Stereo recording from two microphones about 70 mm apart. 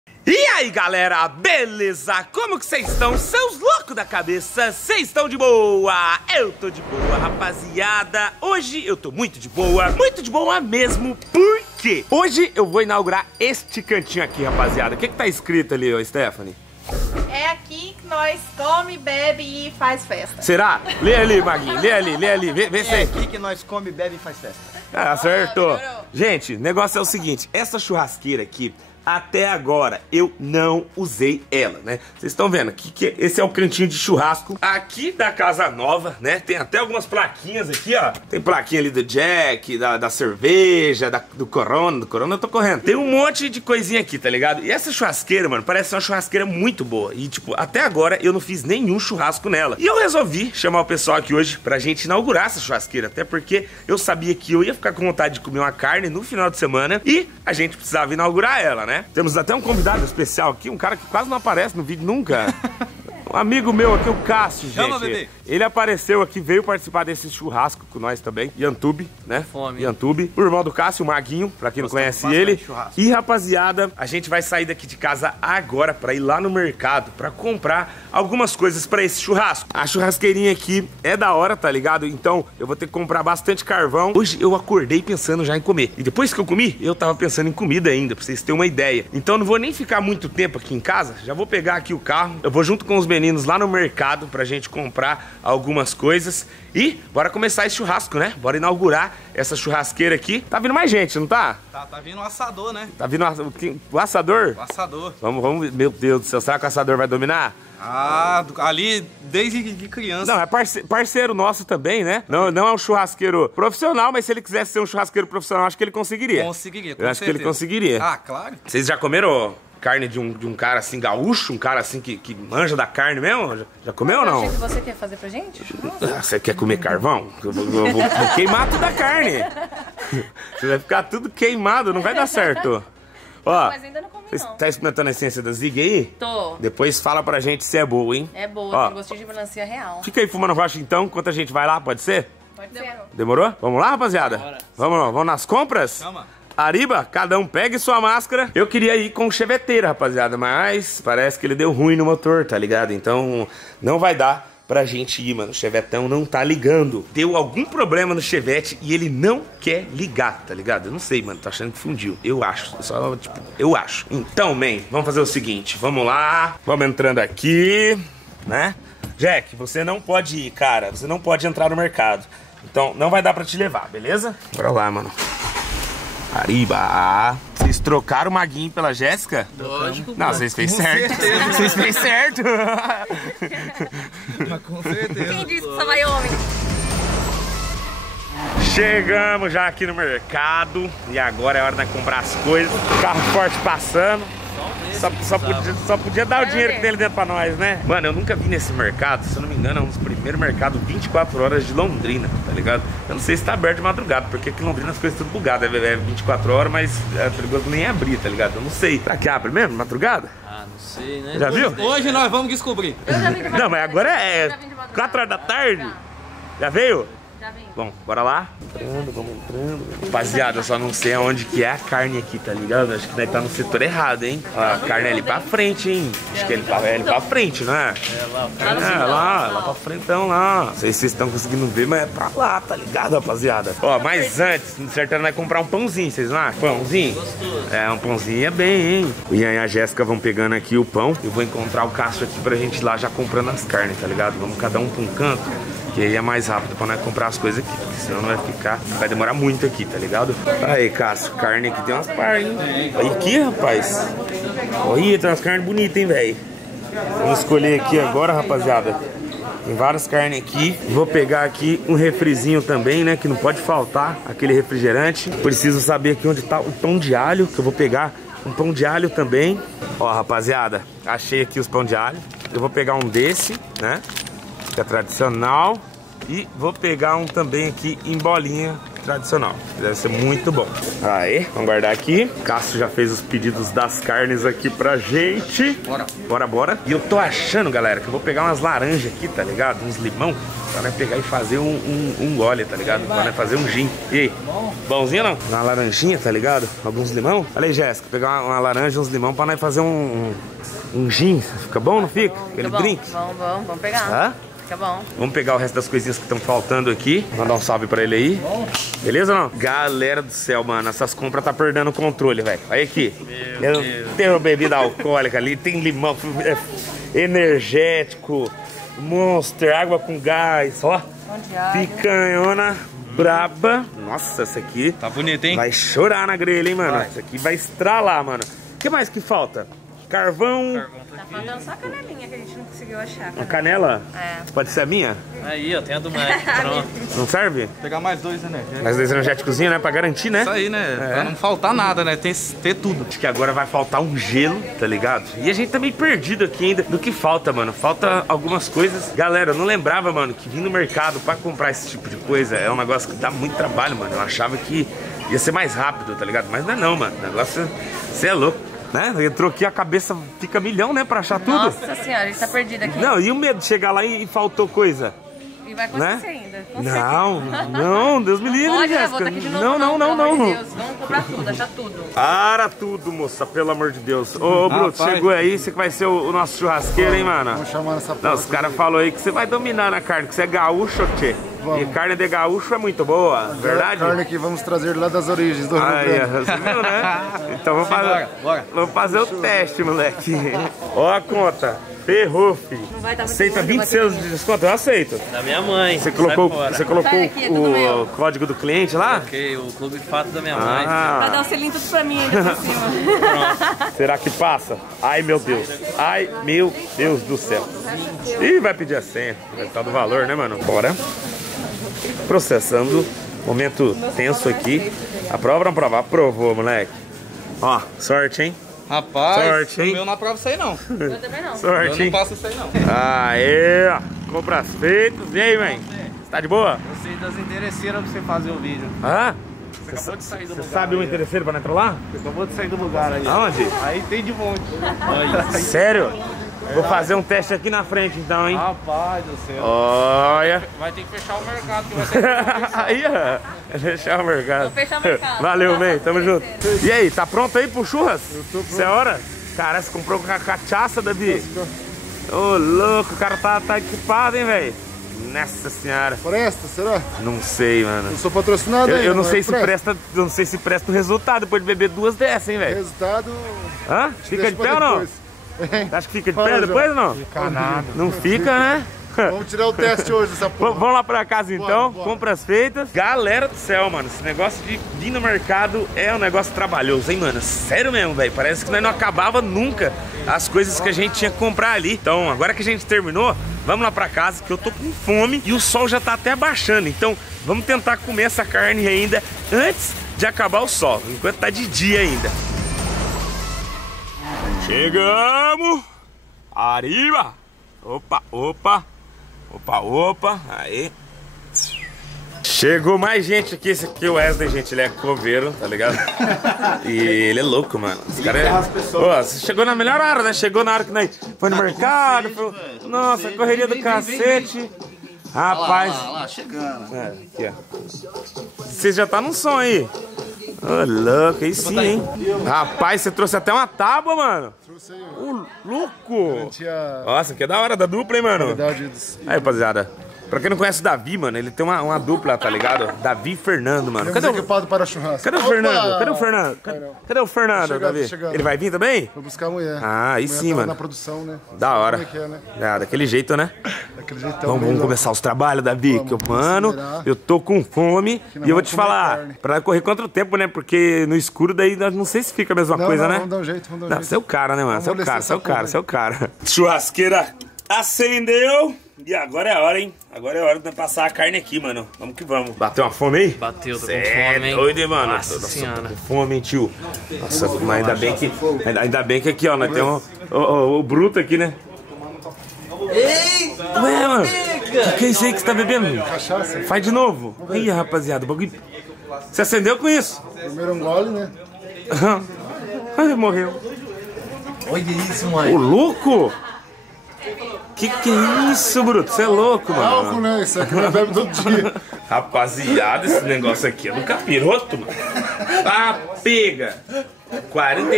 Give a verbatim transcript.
E aí galera, beleza? Como que vocês estão? Seus loucos da cabeça, vocês estão de boa? Eu tô de boa, rapaziada. Hoje eu tô muito de boa, muito de boa mesmo, porque hoje eu vou inaugurar este cantinho aqui, rapaziada. O que que tá escrito ali, ô Stephanie? É aqui que nós come, bebe e faz festa. Será? Lê ali, Maguinho, lê ali, lê ali, vê, vê se é aqui que nós come, bebe e faz festa. Ah, acertou. Gente, o negócio é o seguinte, essa churrasqueira aqui, até agora eu não usei ela, né? Vocês estão vendo aqui que esse é o cantinho de churrasco aqui da casa nova, né? Tem até algumas plaquinhas aqui, ó. Tem plaquinha ali do Jack, da, da cerveja, da, do Corona. Do Corona eu tô correndo. Tem um monte de coisinha aqui, tá ligado? E essa churrasqueira, mano, parece uma churrasqueira muito boa. E, tipo, até agora eu não fiz nenhum churrasco nela. E eu resolvi chamar o pessoal aqui hoje pra gente inaugurar essa churrasqueira. Até porque eu sabia que eu ia ficar com vontade de comer uma carne no final de semana e a gente precisava inaugurar ela, né? Né? Temos até um convidado especial aqui, um cara que quase não aparece no vídeo nunca. Um amigo meu aqui, o Cássio, gente. Chama, bebê. Ele apareceu aqui, veio participar desse churrasco com nós também. Yantube, né? Fome. Yantube. O irmão do Cássio, o Maguinho, pra quem não conhece ele. E rapaziada, a gente vai sair daqui de casa agora pra ir lá no mercado pra comprar algumas coisas pra esse churrasco. A churrasqueirinha aqui é da hora, tá ligado? Então eu vou ter que comprar bastante carvão. Hoje eu acordei pensando já em comer. E depois que eu comi, eu tava pensando em comida ainda, pra vocês terem uma ideia. Então eu não vou nem ficar muito tempo aqui em casa. Já vou pegar aqui o carro. Eu vou junto com os meninos lá no mercado pra gente comprar algumas coisas e bora começar esse churrasco, né? Bora inaugurar essa churrasqueira aqui. Tá vindo mais gente, não tá? Tá, tá vindo o assador, né? Tá vindo o, o assador? O assador. Vamos, vamos, meu Deus do céu, será que o assador vai dominar? Ah, ali desde de criança. Não, é parce parceiro nosso também, né? Não, não é um churrasqueiro profissional, mas se ele quisesse ser um churrasqueiro profissional, acho que ele conseguiria. Conseguiria, com Eu acho certeza. que ele conseguiria. Ah, claro. Vocês já comeram carne de um, de um cara assim gaúcho, um cara assim que, que manja da carne mesmo? Já, já comeu ou não? O que você quer fazer pra gente? Nossa. Você quer comer carvão? Eu vou, eu vou, vou queimar tudo a carne. Você vai ficar tudo queimado, não vai dar certo. Ó, mas ainda não comi, não. Você tá experimentando a essência da Zig aí? Tô. Depois fala pra gente se é boa, hein? É boa, ó, tem gostinho de melancia real. Fica aí fumando rocha então, enquanto a gente vai lá, pode ser? Pode ser. Demorou? Vamos lá, rapaziada? Bora. Vamos lá, vamos nas compras? Chama. Ariba, cada um pegue sua máscara. Eu queria ir com cheveteira, rapaziada, mas parece que ele deu ruim no motor, tá ligado? Então não vai dar pra gente ir, mano. O chevetão não tá ligando. Deu algum problema no chevette e ele não quer ligar, tá ligado? Eu não sei, mano. Tô achando Fundiu, eu acho, só, tipo, eu acho. Então, man, vamos fazer o seguinte, vamos lá, vamos entrando aqui, né? Jack, você não pode ir, cara, você não pode entrar no mercado. Então, não vai dar pra te levar, beleza? Bora lá, mano. Arriba. Vocês trocaram o Maguinho pela Jéssica? Lógico. Não, vocês fez certo. Vocês fez certo. Mas com certeza. Quem disse que só vai homem? Chegamos já aqui no mercado e agora é hora de comprar as coisas. Carro forte passando. Só, só, podia, só podia dar o dinheiro que tem ali dentro pra nós, né? Mano, eu nunca vi nesse mercado, se eu não me engano, é um dos primeiros mercados vinte e quatro horas de Londrina, tá ligado? Eu não sei se tá aberto de madrugada, porque aqui em Londrina as coisas tudo bugadas, é vinte e quatro horas, mas é perigoso nem abrir, tá ligado? Eu não sei. Será que abre mesmo, madrugada? Ah, não sei, né? Já viu? Hoje nós vamos descobrir. Eu já vi de não, mas agora é quatro horas da tarde. Já veio? Já vim. Bom, bora lá. Entrando, vamos entrando. Rapaziada, eu só não sei aonde que é a carne aqui, tá ligado? Acho que nós tá no setor errado, hein? Ó, a carne é ali pra frente, hein? Acho que é ali pra, é ali pra frente, não é? É lá, é, lá, lá pra frentão, lá. Não sei se vocês estão conseguindo ver, mas é pra lá, tá ligado, rapaziada? Ó, mas antes, certo, nós comprar um pãozinho, vocês não acham? Pãozinho? Gostoso. É, um pãozinho é bem, hein? O Ian e a Jéssica vão pegando aqui o pão. Eu vou encontrar o Cássio aqui pra gente ir lá já comprando as carnes, tá ligado? Vamos cada um pra um canto. Que aí é mais rápido pra nós comprar as coisas aqui, porque senão não vai ficar, vai demorar muito aqui, tá ligado? Aí, Cássio, carne aqui tem umas par, hein? Olha aqui, rapaz. Olha, tem umas carnes bonitas, hein, velho? Vamos escolher aqui agora, rapaziada. Tem várias carnes aqui. Vou pegar aqui um refrizinho também, né? Que não pode faltar, aquele refrigerante. Preciso saber aqui onde tá o pão de alho, que eu vou pegar um pão de alho também. Ó, rapaziada, achei aqui os pão de alho. Eu vou pegar um desse, né? Que é tradicional. E vou pegar um também aqui em bolinha tradicional. Deve ser muito bom. Aí, vamos guardar aqui. Cássio já fez os pedidos das carnes aqui pra gente. Bora. Bora, bora. E eu tô achando, galera, que eu vou pegar umas laranjas aqui, tá ligado? Uns limão. Pra nós pegar e fazer um, um, um gole, tá ligado? Pra nós fazer um gin. E aí? Bom. Bonzinho não? Uma laranjinha, tá ligado? Alguns limão. Olha aí, Jéssica. Pegar uma, uma laranja e uns limão pra nós fazer um, um, um gin. Fica bom, não fica? Aquele fica drink. Bom, bom, vamos pegar. Hã? Fica bom. Vamos pegar o resto das coisinhas que estão faltando aqui. Mandar um salve pra ele aí. Bom. Beleza ou não? Galera do céu, mano. Essas compras tá perdendo o controle, velho. Olha aqui. Meu Deus. Tem uma bebida alcoólica ali. Tem limão, é, energético. Monster, água com gás, ó. Picanhona braba. Nossa, essa aqui tá bonita, hein? Vai chorar na grelha, hein, mano? Vai. Essa aqui vai estralar, mano. O que mais que falta? Carvão. Carvão tá, tá faltando só a canelinha que a gente não conseguiu achar. Uma canela? É. Pode ser a minha? Aí, ó, tem a do Mike. Pronto. Não serve? Vou pegar mais dois energéticos. Mais dois energéticos, né? Pra garantir, né? Isso aí, né? É. Pra não faltar nada, né? Tem que ter tudo. Acho que agora vai faltar um gelo, tá ligado? E a gente tá meio perdido aqui ainda do que falta, mano. Falta algumas coisas. Galera, eu não lembrava, mano, que vir no mercado pra comprar esse tipo de coisa é um negócio que dá muito trabalho, mano. Eu achava que ia ser mais rápido, tá ligado? Mas não é não, mano. O negócio, você é louco. Né? Entrou aqui, a cabeça fica milhão, né? Pra achar tudo. Nossa senhora, ele tá perdido aqui. Não, e o medo de chegar lá e, e faltou coisa? E vai acontecer, né? Ainda. Com não, certeza. Não, Deus me livre, pode, Jéssica. Né? De novo, não, não, não, não. não. De Deus. Vamos comprar tudo, achar tudo. Para tudo, moça, pelo amor de Deus. Ô, ô Bruto, ah, chegou aí, você que vai ser o, o nosso churrasqueiro, hein, mano? Vamos chamar essa porra. Não, os caras falaram aí que você vai dominar na carne, que você é gaúcho, tchê. Vamos. E carne de gaúcho é muito boa, é verdade? Carne que vamos trazer lá das origens do Rio Grande. Você viu, né? Então vamos fazer, bora, bora. Vamos fazer o teste, moleque. Ó a conta. Ferrou, filho. Aceita vinte e seis de desconto? Eu aceito. Da minha mãe. Você colocou, você colocou aqui, o, o código do cliente lá? Ok, o clube fato da minha mãe. Ah. Vai dar o selinho tudo pra mim ainda por cima. Pronto. Será que passa? Ai, meu Deus. Ai, meu Deus do céu. Ih, vai pedir a senha. Vai estar do valor, né, mano? Bora. Processando. Momento tenso aqui. Aprova ou não aprova? Aprovou, moleque. Ó, sorte, hein? Rapaz, sorte, hein? O meu não aprova isso aí, não. Eu também não. Sorte, eu não passo isso aí, não. Aê, ó. Compras feitas. E aí, mãe? Você tá de boa? Eu sei das interesseiras pra você fazer o vídeo. Ah? Você acabou de sair do lugar. Você sabe um interesseiro pra não entrar lá? Você acabou de sair do lugar aí. Aonde? Aí tem de monte. Aí. Sério? É. Vou fazer um teste aqui na frente, então, hein? Rapaz do céu. Olha. Vai ter que fechar o mercado, que vai ser aí, ó. Fechar o mercado. Vou fechar o mercado. Valeu, bem. Tamo junto. E aí, tá pronto aí pro churras? Eu tô pronto. Isso é hora? Cara, você comprou com a cachaça, Davi? Ô, oh, louco, o cara tá, tá equipado, hein, velho? Nossa senhora. Presta, será? Não sei, mano. Eu sou patrocinado eu, aí, eu não, não sei é se presta. presta, eu não sei se presta o resultado depois de beber duas dessas, hein, velho? Resultado. Hã? Fica de pé ou não? Acho que fica de pé depois ou não? Fica nada. Não fica, né? Vamos tirar o teste hoje dessa porra. Vamos lá pra casa então, bora, bora. Compras feitas. Galera do céu, mano, esse negócio de vir no mercado é um negócio trabalhoso, hein, mano? Sério mesmo, velho. Parece que nós não acabava nunca as coisas que a gente tinha que comprar ali. Então, agora que a gente terminou, vamos lá pra casa, que eu tô com fome e o sol já tá até abaixando. Então, vamos tentar comer essa carne ainda antes de acabar o sol, enquanto tá de dia ainda. Chegamos! Arriba! Opa, opa! Opa, opa! Aí! Chegou mais gente aqui. Esse aqui é o Wesley, gente. Ele é coveiro, tá ligado? E ele é louco, mano. Esse cara é... Pô, você chegou na melhor hora, né? Chegou na hora que nós foi no mercado. Foi... Nossa, correria do cacete. Rapaz. Olha lá, olha lá, chegando. É, aqui, ó. Você já tá no som aí. Ô, oh, louco, aí sim, hein? Rapaz, você trouxe até uma tábua, mano. Trouxe aí. Ô, louco. Nossa, que é da hora da dupla, hein, mano? Aí, rapaziada. Pra quem não conhece o Davi, mano, ele tem uma, uma dupla, tá ligado? Davi e Fernando, mano. Cadê o... equipado para churrasco. Cadê o Opa! Fernando? Cadê o Fernando? Cadê, Cadê o Fernando, chegando, Davi? Chegando. Ele vai vir também? Vou buscar a mulher. Ah, aí sim, tá mano. Na produção, né? Da hora. É que é, né? Ah, daquele jeito, né? Daquele jeitão. Vamos, vamos começar os trabalhos, Davi. Vamos, que eu, mano, acelerar. Eu tô com fome e eu vou te falar, carne. Pra correr contra o tempo, né? Porque no escuro daí não sei se fica a mesma não, coisa, não, né? Vamos dar um jeito, vamos dar um não, jeito. Você é o cara, né, mano? Você é o cara, você é o cara, você é o cara. Churrasqueira acendeu. E agora é a hora, hein? Agora é a hora de passar a carne aqui, mano. Vamos que vamos. Bateu uma fome aí? Bateu, tô com fome, hein? Doido, hein, mano? Nossa, Nossa senhora. Tô com fome, hein, tio? Nossa, mas ainda bem que... Ainda bem que aqui, ó, nós temos o, o, o Bruto aqui, né? Ei! Ué, mano, o que é isso aí que você tá bebendo? Cachaça. Faz de novo. Aí, rapaziada, o bagulho... Você acendeu com isso? Primeiro um gole, né? Ai, morreu. Olha isso, mano. Ô, louco! Que que é isso, Bruto? Você é louco, mano. Álcool, né? Isso aqui eu bebo todo dia. Rapaziada, esse negócio aqui é do capiroto, mano. Ah, pega! quarenta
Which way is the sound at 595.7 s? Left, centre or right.
Centre.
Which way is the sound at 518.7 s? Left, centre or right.
Centre.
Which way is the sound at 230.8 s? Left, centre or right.
Left.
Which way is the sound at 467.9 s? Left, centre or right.
Centre.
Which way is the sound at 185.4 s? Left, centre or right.
Centre.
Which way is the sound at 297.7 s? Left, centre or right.
Left.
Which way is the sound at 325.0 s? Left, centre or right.
Centre.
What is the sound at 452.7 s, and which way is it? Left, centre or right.
Speech, left.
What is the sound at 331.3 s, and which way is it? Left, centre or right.
Speech, centre.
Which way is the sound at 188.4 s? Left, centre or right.
Centre.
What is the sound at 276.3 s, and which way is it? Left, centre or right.
Speech, left.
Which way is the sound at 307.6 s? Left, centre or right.
Centre.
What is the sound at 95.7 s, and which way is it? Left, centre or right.
A man's voice, centre.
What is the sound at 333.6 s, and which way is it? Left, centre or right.
Speech, left.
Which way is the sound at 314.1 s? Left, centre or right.
Centre.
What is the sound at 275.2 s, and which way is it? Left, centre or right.
Speech, centre.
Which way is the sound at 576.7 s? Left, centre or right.
Centre.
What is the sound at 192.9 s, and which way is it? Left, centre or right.
Speech, centre.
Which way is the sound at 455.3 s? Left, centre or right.
Centre.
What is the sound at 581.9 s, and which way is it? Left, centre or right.
Speech, centre.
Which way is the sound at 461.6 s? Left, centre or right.
Left.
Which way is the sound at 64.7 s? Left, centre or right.
Centre.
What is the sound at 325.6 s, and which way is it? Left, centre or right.
Speech, left.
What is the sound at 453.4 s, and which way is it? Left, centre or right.
Speech, centre.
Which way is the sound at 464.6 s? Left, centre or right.
Left.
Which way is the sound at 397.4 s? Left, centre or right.
Left.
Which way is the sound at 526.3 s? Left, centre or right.
Centre.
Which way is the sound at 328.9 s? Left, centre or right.
Left.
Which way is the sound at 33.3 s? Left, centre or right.
Centre.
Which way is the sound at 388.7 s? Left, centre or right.
Left.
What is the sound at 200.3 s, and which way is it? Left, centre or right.
Speech, centre.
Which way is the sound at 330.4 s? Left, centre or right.
Left.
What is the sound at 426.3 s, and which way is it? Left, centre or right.
A man's voice, centre.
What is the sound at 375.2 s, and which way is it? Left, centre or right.
Speech, centre.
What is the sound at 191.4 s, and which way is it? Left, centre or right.
Speech, centre.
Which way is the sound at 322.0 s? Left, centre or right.
Left.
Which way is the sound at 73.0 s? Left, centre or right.
Left.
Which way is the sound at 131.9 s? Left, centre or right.
Centre.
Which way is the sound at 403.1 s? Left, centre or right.
Right.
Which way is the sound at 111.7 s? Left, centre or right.
Centre.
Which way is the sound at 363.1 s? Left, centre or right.
Left.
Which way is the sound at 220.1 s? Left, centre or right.
Centre.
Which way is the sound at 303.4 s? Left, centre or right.
Centre.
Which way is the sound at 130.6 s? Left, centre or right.
Centre.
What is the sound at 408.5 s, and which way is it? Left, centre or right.
Speech, centre.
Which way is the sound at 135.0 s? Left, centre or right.
Left.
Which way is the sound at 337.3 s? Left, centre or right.
Centre.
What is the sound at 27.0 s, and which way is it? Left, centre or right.
Speech, left.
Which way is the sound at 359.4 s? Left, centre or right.
Centre.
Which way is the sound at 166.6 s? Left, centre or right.
Right.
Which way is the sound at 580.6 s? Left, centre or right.
Centre.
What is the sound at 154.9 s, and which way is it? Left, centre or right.
Speech, centre.